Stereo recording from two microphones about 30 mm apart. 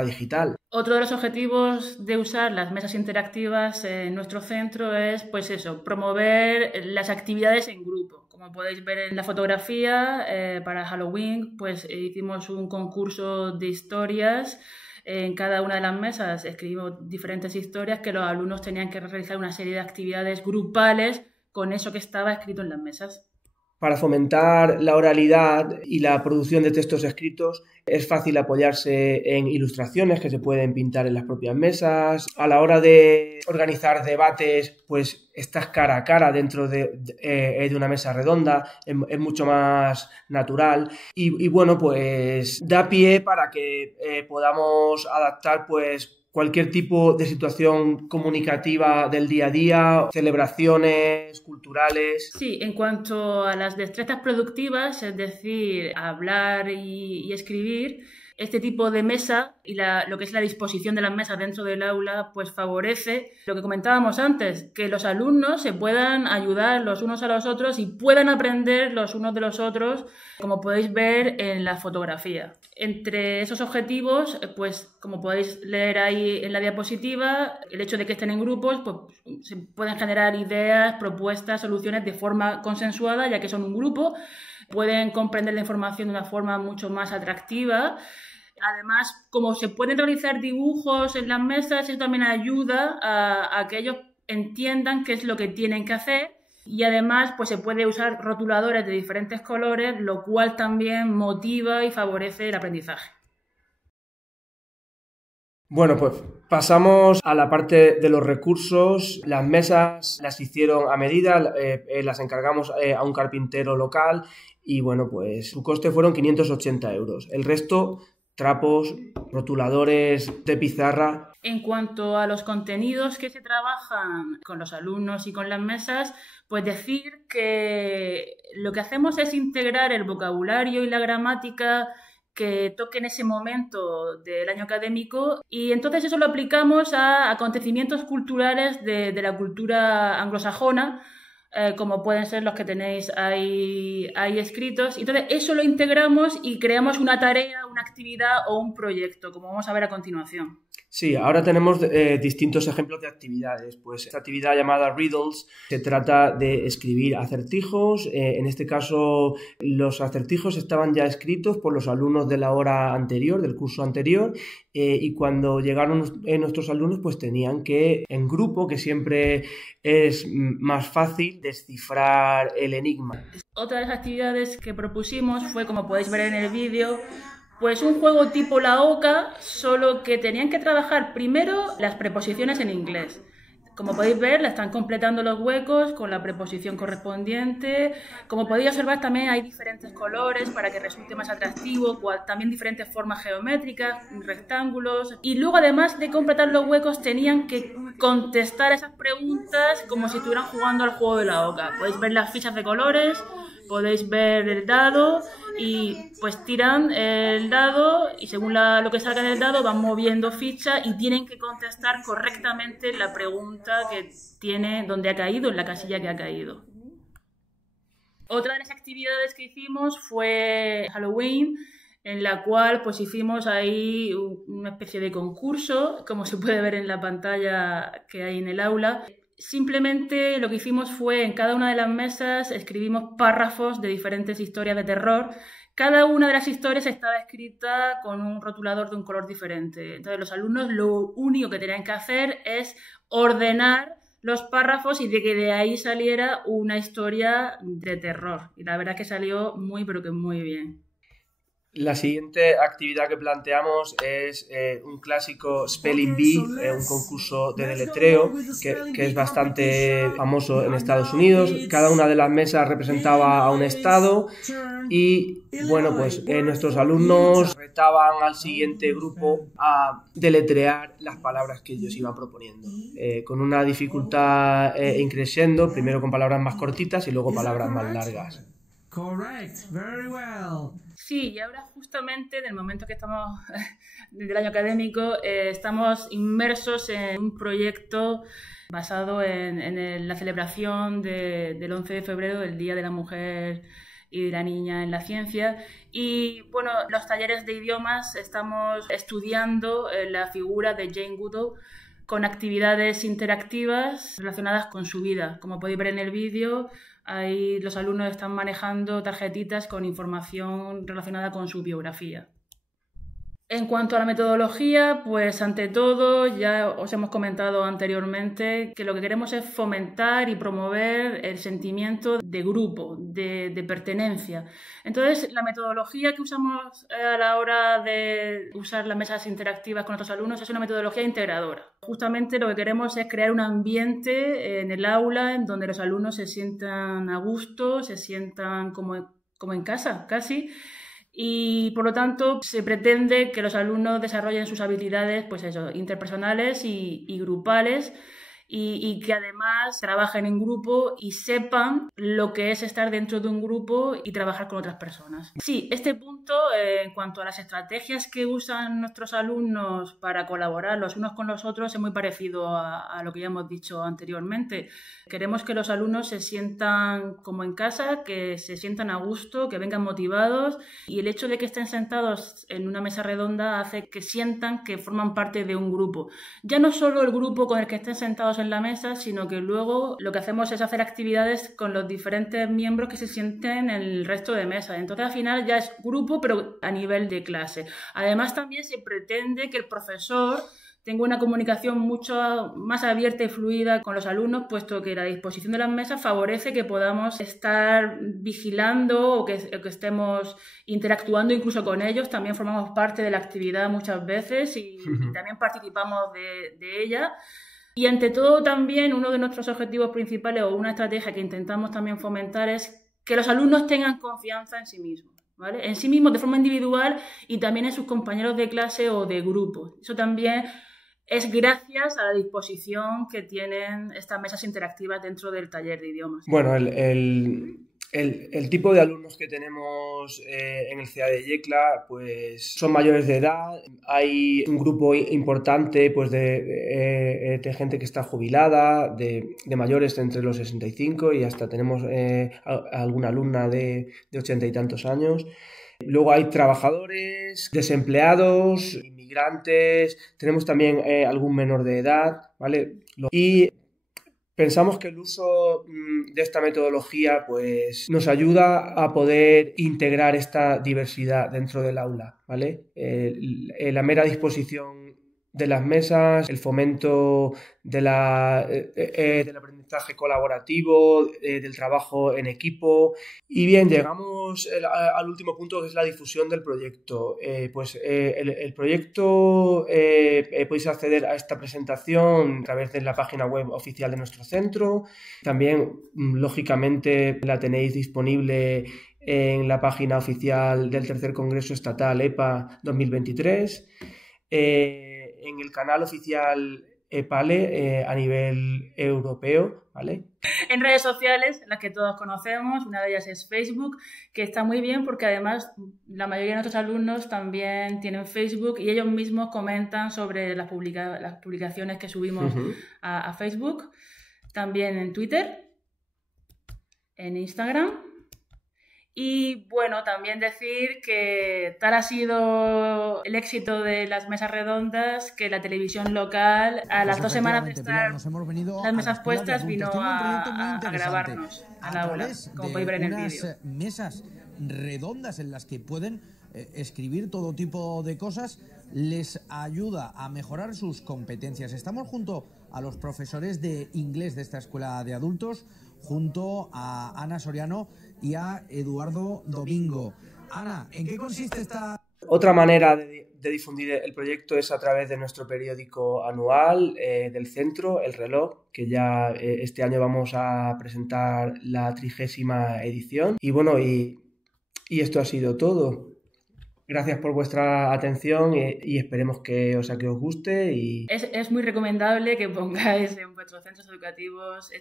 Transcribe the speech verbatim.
digital. Otro de los objetivos de usar las mesas interactivas en nuestro centro es, pues eso, promover las actividades en grupo. Como podéis ver en la fotografía, eh, para Halloween, pues eh, hicimos un concurso de historias. En cada una de las mesas escribimos diferentes historias que los alumnos tenían que realizar una serie de actividades grupales con eso que estaba escrito en las mesas. Para fomentar la oralidad y la producción de textos escritos es fácil apoyarse en ilustraciones que se pueden pintar en las propias mesas. A la hora de organizar debates, pues estás cara a cara dentro de, de, eh, de una mesa redonda, es, es mucho más natural y, y bueno, pues da pie para que eh, podamos adaptar pues cualquier tipo de situación comunicativa del día a día, celebraciones culturales. Sí, en cuanto a las destrezas productivas, es decir, hablar y, y escribir, este tipo de mesa y la, lo que es la disposición de las mesas dentro del aula, pues favorece lo que comentábamos antes, que los alumnos se puedan ayudar los unos a los otros y puedan aprender los unos de los otros, como podéis ver en la fotografía. Entre esos objetivos, pues como podéis leer ahí en la diapositiva, el hecho de que estén en grupos, pues se pueden generar ideas, propuestas, soluciones de forma consensuada, ya que son un grupo, pueden comprender la información de una forma mucho más atractiva. Además, como se pueden realizar dibujos en las mesas, eso también ayuda a, a que ellos entiendan qué es lo que tienen que hacer y además pues se puede usar rotuladores de diferentes colores, lo cual también motiva y favorece el aprendizaje. Bueno, pues pasamos a la parte de los recursos. Las mesas las hicieron a medida, eh, eh, las encargamos eh, a un carpintero local y bueno, pues su coste fueron quinientos ochenta euros. El resto, trapos, rotuladores de pizarra. En cuanto a los contenidos que se trabajan con los alumnos y con las mesas, pues decir que lo que hacemos es integrar el vocabulario y la gramática que toque en ese momento del año académico y entonces eso lo aplicamos a acontecimientos culturales de, de la cultura anglosajona, eh, como pueden ser los que tenéis ahí, ahí escritos. Entonces eso lo integramos y creamos una tarea, una actividad o un proyecto, como vamos a ver a continuación. Sí, ahora tenemos eh, distintos ejemplos de actividades. Pues esta actividad llamada Riddles se trata de escribir acertijos. Eh, en este caso, los acertijos estaban ya escritos por los alumnos de la hora anterior, del curso anterior, eh, y cuando llegaron eh, nuestros alumnos, pues tenían que, en grupo, que siempre es más fácil, descifrar el enigma. Otra de las actividades que propusimos fue, como podéis ver en el vídeo, pues un juego tipo la oca, solo que tenían que trabajar primero las preposiciones en inglés. Como podéis ver, la están completando los huecos con la preposición correspondiente. Como podéis observar, también hay diferentes colores para que resulte más atractivo, también diferentes formas geométricas, rectángulos. Y luego, además de completar los huecos, tenían que contestar esas preguntas como si estuvieran jugando al juego de la oca. Podéis ver las fichas de colores, podéis ver el dado y pues tiran el dado y según la, lo que salga del dado van moviendo fichas y tienen que contestar correctamente la pregunta que tiene, donde ha caído, en la casilla que ha caído. Otra de las actividades que hicimos fue Halloween, en la cual pues hicimos ahí una especie de concurso, como se puede ver en la pantalla que hay en el aula. Simplemente lo que hicimos fue, en cada una de las mesas escribimos párrafos de diferentes historias de terror. Cada una de las historias estaba escrita con un rotulador de un color diferente. Entonces los alumnos lo único que tenían que hacer es ordenar los párrafos y de que de ahí saliera una historia de terror. Y la verdad es que salió muy, pero que muy bien. La siguiente actividad que planteamos es eh, un clásico Spelling Bee, eh, un concurso de deletreo que, que es bastante famoso en Estados Unidos. Cada una de las mesas representaba a un estado y, bueno, pues eh, nuestros alumnos retaban al siguiente grupo a deletrear las palabras que ellos iban proponiendo, eh, con una dificultad eh, increciendo, primero con palabras más cortitas y luego palabras más largas. Correct, very well. Sí, y ahora justamente en el momento que estamos del año académico eh, estamos inmersos en un proyecto basado en, en el, la celebración de, del once de febrero, del Día de la Mujer y de la Niña en la Ciencia. Y bueno, en los talleres de idiomas estamos estudiando la figura de Jane Goodall con actividades interactivas relacionadas con su vida. Como podéis ver en el vídeo, ahí los alumnos están manejando tarjetitas con información relacionada con su biografía. En cuanto a la metodología, pues ante todo, ya os hemos comentado anteriormente que lo que queremos es fomentar y promover el sentimiento de grupo, de, de pertenencia. Entonces, la metodología que usamos a la hora de usar las mesas interactivas con nuestros alumnos es una metodología integradora. Justamente lo que queremos es crear un ambiente en el aula en donde los alumnos se sientan a gusto, se sientan como, como en casa, casi. Y por lo tanto se pretende que los alumnos desarrollen sus habilidades, pues eso, interpersonales y, y grupales, y, y que además trabajen en grupo y sepan lo que es estar dentro de un grupo y trabajar con otras personas. Sí, este punto eh, en cuanto a las estrategias que usan nuestros alumnos para colaborar los unos con los otros es muy parecido a, a lo que ya hemos dicho anteriormente. Queremos que los alumnos se sientan como en casa, que se sientan a gusto, que vengan motivados, y el hecho de que estén sentados en una mesa redonda hace que sientan que forman parte de un grupo. Ya no solo el grupo con el que estén sentados en la mesa, sino que luego lo que hacemos es hacer actividades con los diferentes miembros que se sienten en el resto de mesas. Entonces al final ya es grupo, pero a nivel de clase. Además también se pretende que el profesor tengo una comunicación mucho más abierta y fluida con los alumnos, puesto que la disposición de las mesas favorece que podamos estar vigilando o que, que estemos interactuando incluso con ellos. También formamos parte de la actividad muchas veces y, y también participamos de, de ella. Y ante todo también uno de nuestros objetivos principales o una estrategia que intentamos también fomentar es que los alumnos tengan confianza en sí mismos. ¿Vale? En sí mismos de forma individual y también en sus compañeros de clase o de grupo. Eso también es gracias a la disposición que tienen estas mesas interactivas dentro del taller de idiomas. Bueno, el, el, el, el tipo de alumnos que tenemos eh, en el C E A de Yecla pues, son mayores de edad. Hay un grupo importante pues, de, de, de gente que está jubilada, de, de mayores de entre los sesenta y cinco y hasta tenemos eh, a, a alguna alumna de, de ochenta y tantos años. Luego hay trabajadores, desempleados, inmigrantes, tenemos también eh, algún menor de edad, ¿vale? Y pensamos que el uso mm, de esta metodología pues, nos ayuda a poder integrar esta diversidad dentro del aula, ¿vale? Eh, la mera disposición de las mesas, el fomento de la, eh, eh, del aprendizaje colaborativo, eh, del trabajo en equipo. Y bien, llegamos el, a, al último punto, que es la difusión del proyecto. Eh, pues eh, el, el proyecto eh, eh, podéis acceder a esta presentación a través de la página web oficial de nuestro centro. También, lógicamente, la tenéis disponible en la página oficial del Tercer Congreso Estatal E P A dos mil veintitrés. Eh, en el canal oficial EPALE eh, a nivel europeo, ¿vale? En redes sociales, las que todos conocemos, una de ellas es Facebook, que está muy bien porque además la mayoría de nuestros alumnos también tienen Facebook y ellos mismos comentan sobre las, publica las publicaciones que subimos uh-huh. a, a Facebook, también en Twitter, en Instagram. Y bueno, también decir que tal ha sido el éxito de las mesas redondas que la televisión local, a las pues dos semanas de estar las mesas puestas, vino a, a, a grabarnos a la aula, como podéis ver en el vídeo. Mesas redondas en las que pueden eh, escribir todo tipo de cosas, les ayuda a mejorar sus competencias. Estamos junto a los profesores de inglés de esta escuela de adultos, junto a Ana Soriano y a Eduardo Domingo. Ana, ¿en qué consiste esta...? Otra manera de, de difundir el proyecto es a través de nuestro periódico anual eh, del centro, El Reloj, que ya eh, este año vamos a presentar la trigésima edición. Y bueno, y, y esto ha sido todo. Gracias por vuestra atención y, y esperemos que, o sea, que os guste. Y... Es, es muy recomendable que pongáis en vuestros centros educativos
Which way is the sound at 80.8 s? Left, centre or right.
Right.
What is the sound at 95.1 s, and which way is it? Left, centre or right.
Speech, right.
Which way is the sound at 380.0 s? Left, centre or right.
Right.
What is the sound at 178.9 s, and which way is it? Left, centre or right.
A woman's voice, right.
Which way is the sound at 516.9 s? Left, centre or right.
Right.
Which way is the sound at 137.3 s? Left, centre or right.
Right.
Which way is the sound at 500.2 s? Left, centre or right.
Right.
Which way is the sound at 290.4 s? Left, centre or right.
Right.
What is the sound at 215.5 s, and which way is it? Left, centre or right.
A woman's voice, right.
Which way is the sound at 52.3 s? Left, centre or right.
Right.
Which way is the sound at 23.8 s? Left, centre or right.
Centre.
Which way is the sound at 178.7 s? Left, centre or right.
Right.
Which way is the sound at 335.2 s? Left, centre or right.
Right.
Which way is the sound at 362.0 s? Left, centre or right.
Right.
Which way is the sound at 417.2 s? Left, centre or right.
Right.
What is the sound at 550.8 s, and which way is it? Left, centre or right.
Speech, centre.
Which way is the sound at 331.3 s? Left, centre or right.
Right.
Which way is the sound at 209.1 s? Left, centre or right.
Centre.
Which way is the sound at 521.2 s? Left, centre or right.
Right.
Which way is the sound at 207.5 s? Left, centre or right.
Right.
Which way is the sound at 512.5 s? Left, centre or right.
Right.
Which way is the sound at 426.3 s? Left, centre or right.
Centre.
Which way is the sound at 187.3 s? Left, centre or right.
Right.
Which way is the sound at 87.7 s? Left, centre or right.
Right.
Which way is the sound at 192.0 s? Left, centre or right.
Right.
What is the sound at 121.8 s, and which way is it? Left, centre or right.
Speech, right.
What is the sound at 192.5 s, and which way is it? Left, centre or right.
A woman's voice, right.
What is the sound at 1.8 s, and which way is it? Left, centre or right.
Speech, right.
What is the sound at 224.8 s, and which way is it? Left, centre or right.
A woman's voice, right.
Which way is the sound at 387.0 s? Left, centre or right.
Right.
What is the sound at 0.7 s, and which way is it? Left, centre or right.
A woman's voice, right.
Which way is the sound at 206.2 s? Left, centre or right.
Right.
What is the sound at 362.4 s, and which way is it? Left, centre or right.
Speech, right.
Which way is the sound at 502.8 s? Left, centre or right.
Right.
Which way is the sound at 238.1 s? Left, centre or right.
Right.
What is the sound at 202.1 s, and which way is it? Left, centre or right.
A woman's voice, right.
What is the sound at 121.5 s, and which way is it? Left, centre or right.
Speech, right.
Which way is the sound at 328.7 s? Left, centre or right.
Right.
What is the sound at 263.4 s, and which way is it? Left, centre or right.
Speech, centre.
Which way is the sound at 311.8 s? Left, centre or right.
Right.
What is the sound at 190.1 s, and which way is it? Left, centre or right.
Speech, right.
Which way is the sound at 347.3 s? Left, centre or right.
Right.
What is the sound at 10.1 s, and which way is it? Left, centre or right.
A woman's voice, right.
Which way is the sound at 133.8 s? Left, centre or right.
Right.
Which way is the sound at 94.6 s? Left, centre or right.
Right.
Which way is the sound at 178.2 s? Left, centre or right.
Centre.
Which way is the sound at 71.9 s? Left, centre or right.
Right.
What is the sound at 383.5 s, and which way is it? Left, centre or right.
Speech, right.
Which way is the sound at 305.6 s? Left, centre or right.
Right.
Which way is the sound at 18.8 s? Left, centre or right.
Right.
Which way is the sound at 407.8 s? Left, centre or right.
Right.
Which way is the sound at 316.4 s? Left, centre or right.
Right.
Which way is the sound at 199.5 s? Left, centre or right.
Right.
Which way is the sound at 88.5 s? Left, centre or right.
Right.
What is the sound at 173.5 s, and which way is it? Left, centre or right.
A woman's voice, right.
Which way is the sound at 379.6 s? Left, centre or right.
Right.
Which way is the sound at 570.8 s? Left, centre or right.
Right.